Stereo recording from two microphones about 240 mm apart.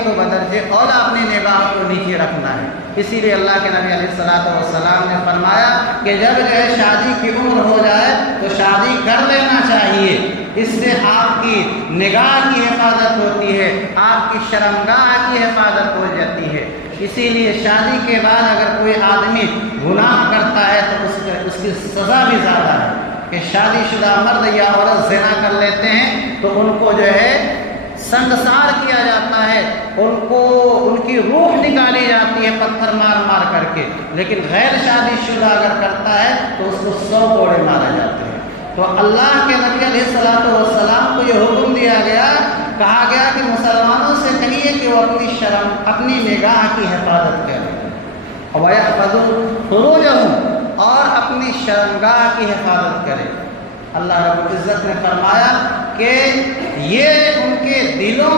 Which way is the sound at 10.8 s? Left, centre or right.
Left.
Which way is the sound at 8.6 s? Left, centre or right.
Left.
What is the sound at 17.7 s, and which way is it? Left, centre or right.
A man's voice, left.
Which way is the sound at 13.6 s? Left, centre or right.
Left.